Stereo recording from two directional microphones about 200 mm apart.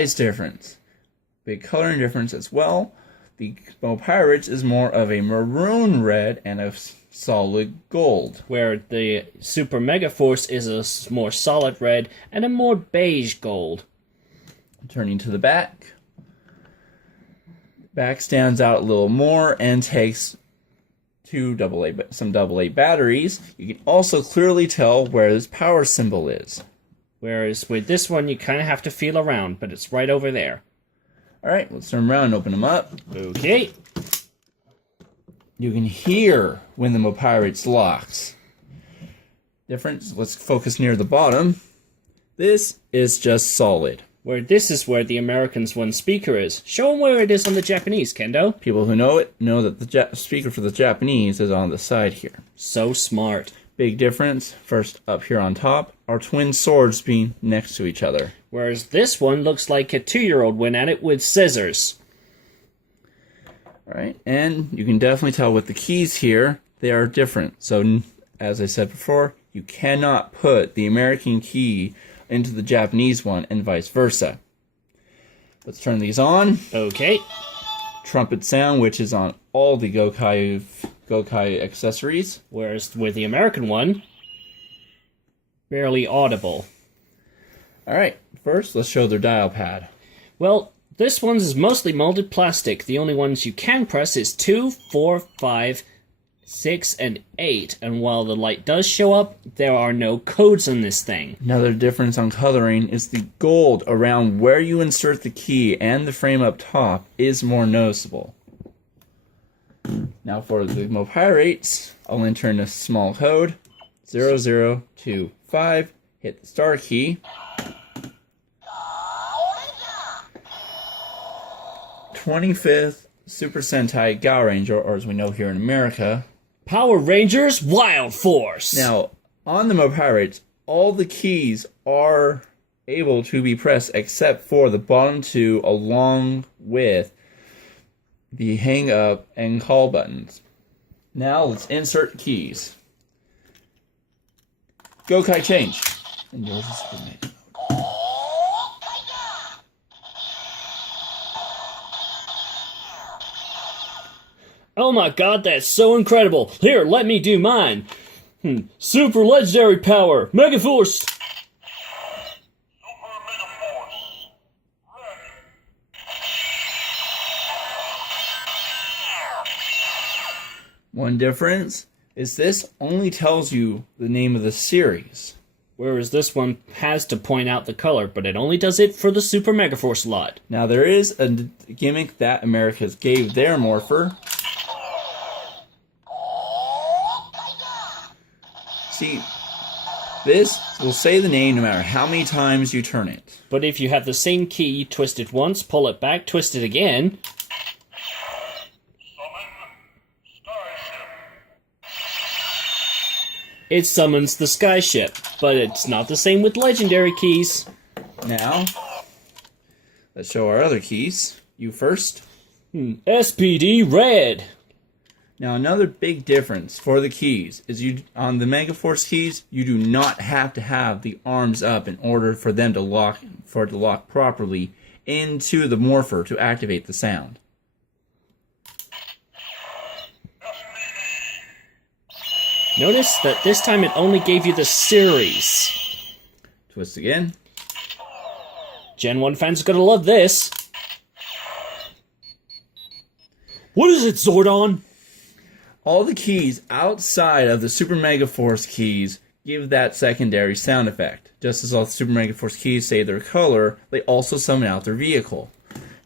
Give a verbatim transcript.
size difference, big coloring difference as well. The Mo-Pirates is more of a maroon red and a solid gold, where the Super Mega Force is a more solid red and a more beige gold. Turning to the back, back stands out a little more and takes two double A, some double A batteries. You can also clearly tell where this power symbol is. Whereas with this one, you kind of have to feel around, but it's right over there. All right, let's turn around and open them up. Okay. You can hear when the Mo-Pirates locks. Difference, let's focus near the bottom. This is just solid. Where this is where the Americans' one speaker is. Show them where it is on the Japanese, Kendo. People who know it know that the ja speaker for the Japanese is on the side here. So smart. Big difference, first up here on top, are twin swords being next to each other. Whereas this one looks like a two-year-old went at it with scissors. Alright, and you can definitely tell with the keys here, they are different. So, as I said before, you cannot put the American key into the Japanese one and vice versa. Let's turn these on. Okay. Trumpet sound, which is on all the Gokai Gokai accessories. Whereas with the American one, barely audible. Alright, first let's show their dial pad. Well, this one's is mostly molded plastic. The only ones you can press is two, four, five, six, and eight. And while the light does show up, there are no codes on this thing. Another difference on coloring is the gold around where you insert the key and the frame up top is more noticeable. Now for the Mo-Pirates, I'll enter in a small code, zero zero two five, hit the star key. twenty-fifth Super Sentai Gaoranger, or as we know here in America, Power Rangers Wild Force! Now, on the Mo-Pirates, all the keys are able to be pressed except for the bottom two along with the hang up and call buttons. Now let's insert keys. Gokai change. And yours is for me. Oh my god, that's so incredible. Here, let me do mine. Hmm. Super Legendary Power, Mega Force. One difference is this only tells you the name of the series. Whereas this one has to point out the color, but it only does it for the Super Mega Force lot. Now there is a gimmick that Americas gave their morpher. See, this will say the name no matter how many times you turn it. But if you have the same key, twist it once, pull it back, twist it again. It summons the Sky Ship, but it's not the same with legendary keys. Now, let's show our other keys. You first. Hmm. S P D Red. Now, another big difference for the keys is you on the Mega Force keys, you do not have to have the arms up in order for them to lock for it to lock properly into the morpher to activate the sound. Notice that this time it only gave you the series. Twist again. Gen one fans are gonna love this. What is it, Zordon? All the keys outside of the Super Mega Force keys give that secondary sound effect. Just as all the Super Mega Force keys say their color, they also summon out their vehicle.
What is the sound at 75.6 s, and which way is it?
Speech, 40° left (ahead or behind).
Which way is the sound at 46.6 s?
40° right (ahead or behind).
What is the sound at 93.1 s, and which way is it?
Speech, 40° right (ahead or behind).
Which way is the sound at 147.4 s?
15° left (ahead or behind).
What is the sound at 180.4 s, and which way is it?
Speech, 45° left (ahead or behind).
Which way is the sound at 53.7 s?
40° left (ahead or behind).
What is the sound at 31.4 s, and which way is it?
Speech, 40° left (ahead or behind).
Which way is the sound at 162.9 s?
Centre (ahead or behind).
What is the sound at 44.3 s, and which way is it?
Speech, 40° right (ahead or behind).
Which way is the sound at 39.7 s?
45° left (ahead or behind).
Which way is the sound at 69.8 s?
40° left (ahead or behind).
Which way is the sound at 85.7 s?
40° right (ahead or behind).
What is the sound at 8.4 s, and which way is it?
Speech, 40° right (ahead or behind).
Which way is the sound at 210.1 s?
45° left (ahead or behind).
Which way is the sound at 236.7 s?
40° left (ahead or behind).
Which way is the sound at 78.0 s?
40° left (ahead or behind).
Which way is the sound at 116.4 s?
40° left (ahead or behind).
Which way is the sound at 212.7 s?
35° right (ahead or behind).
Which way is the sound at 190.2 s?
45° left (ahead or behind).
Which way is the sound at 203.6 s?
40° right (ahead or behind).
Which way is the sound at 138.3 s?
45° left (ahead or behind).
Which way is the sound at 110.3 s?
40° left (ahead or behind).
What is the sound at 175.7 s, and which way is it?
Speech, 40° right (ahead or behind).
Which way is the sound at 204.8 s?
Centre (ahead or behind).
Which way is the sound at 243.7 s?
35° right (ahead or behind).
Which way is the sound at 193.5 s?
40° right (ahead or behind).